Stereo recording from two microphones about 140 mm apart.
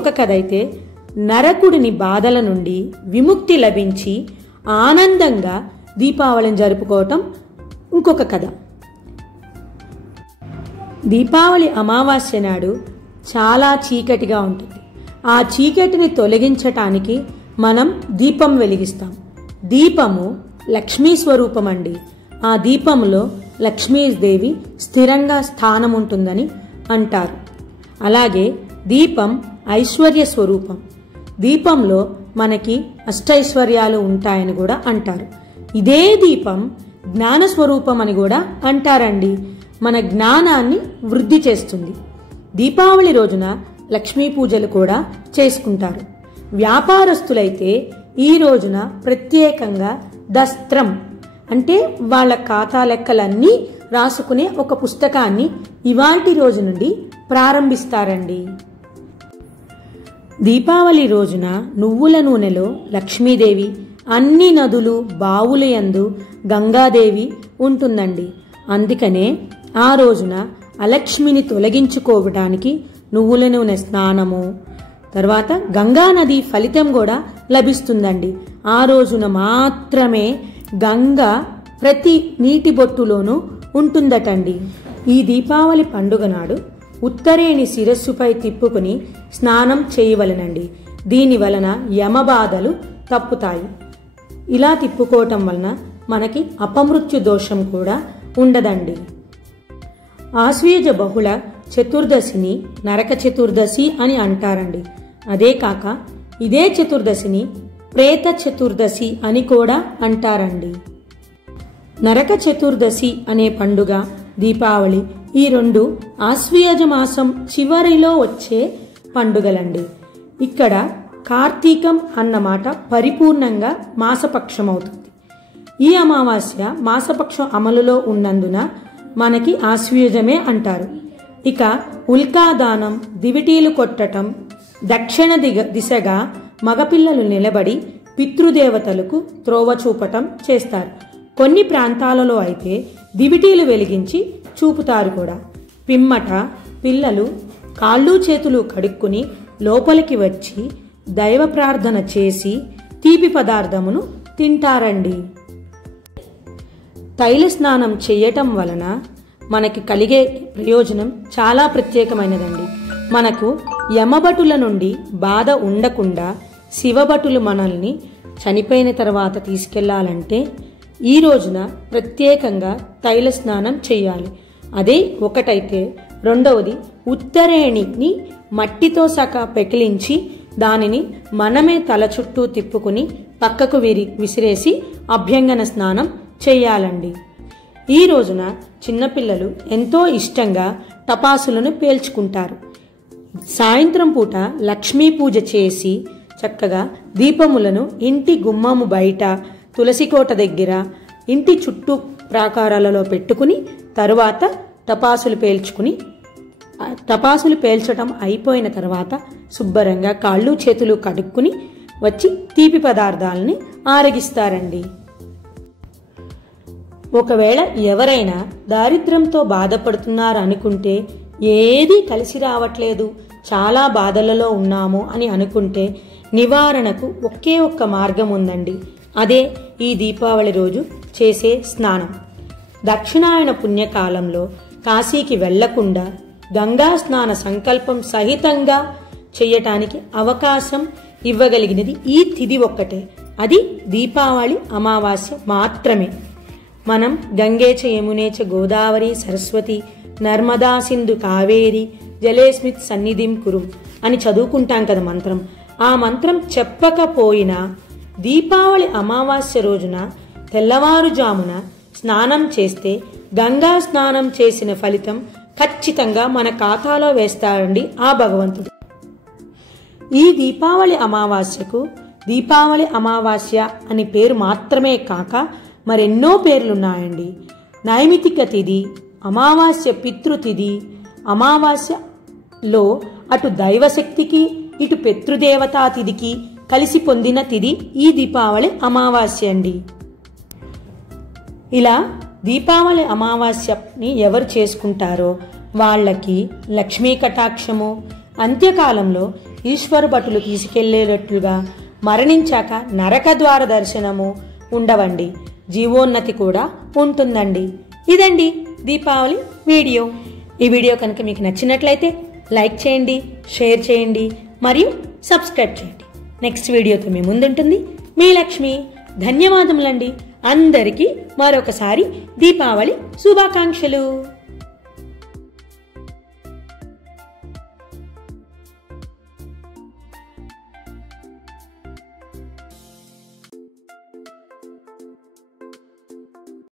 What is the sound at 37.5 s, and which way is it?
A woman's voice, 25° left (ahead or behind).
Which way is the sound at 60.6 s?
30° left (ahead or behind).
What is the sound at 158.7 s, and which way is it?
A woman's voice, 50° left (ahead or behind).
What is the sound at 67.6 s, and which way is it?
A woman's voice, 25° left (ahead or behind).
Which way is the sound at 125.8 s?
35° left (ahead or behind).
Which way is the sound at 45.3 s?
30° left (ahead or behind).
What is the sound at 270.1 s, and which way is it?
A woman's voice, 25° left (ahead or behind).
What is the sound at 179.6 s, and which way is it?
A woman's voice, 35° left (ahead or behind).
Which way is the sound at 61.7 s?
25° left (ahead or behind).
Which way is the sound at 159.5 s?
35° left (ahead or behind).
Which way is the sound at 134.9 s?
35° left (ahead or behind).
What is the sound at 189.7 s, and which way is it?
A woman's voice, 30° left (ahead or behind).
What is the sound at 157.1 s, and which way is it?
A woman's voice, 35° left (ahead or behind).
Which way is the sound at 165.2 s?
35° left (ahead or behind).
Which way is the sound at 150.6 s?
Centre (ahead or behind).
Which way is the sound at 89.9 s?
30° left (ahead or behind).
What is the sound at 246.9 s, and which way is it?
A woman's voice, 35° left (ahead or behind).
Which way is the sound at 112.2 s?
30° left (ahead or behind).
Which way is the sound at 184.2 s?
35° left (ahead or behind).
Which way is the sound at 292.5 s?
35° left (ahead or behind).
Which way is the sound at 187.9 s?
35° left (ahead or behind).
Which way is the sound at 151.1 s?
40° left (ahead or behind).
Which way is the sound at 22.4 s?
35° left (ahead or behind).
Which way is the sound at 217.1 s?
25° left (ahead or behind).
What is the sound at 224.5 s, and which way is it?
A woman's voice, 30° left (ahead or behind).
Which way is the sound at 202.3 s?
30° left (ahead or behind).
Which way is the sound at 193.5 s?
35° left (ahead or behind).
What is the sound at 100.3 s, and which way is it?
Speech, 30° left (ahead or behind).